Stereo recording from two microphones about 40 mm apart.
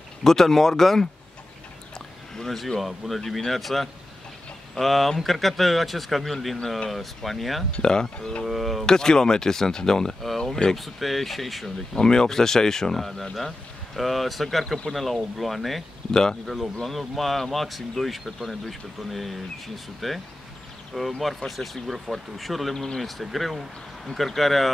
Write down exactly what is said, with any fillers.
Guten Morgen! Bună ziua, bună dimineața! Am încărcat acest camion din Spania. Da. Câți kilometri sunt? De unde? o mie opt sute șaizeci și unu de kilometri. o mie opt sute șaizeci și unu. Da, da, da. Se încarcă până la Obloane, da. Nivelul Obloanelor, maxim doisprezece tone, doisprezece tone cinci sute. Marfa se asigură foarte ușor, lemnul nu este greu, încărcarea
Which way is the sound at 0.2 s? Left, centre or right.
Centre.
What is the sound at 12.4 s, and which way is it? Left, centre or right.
Speech, centre.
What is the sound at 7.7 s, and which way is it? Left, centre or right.
Speech, centre.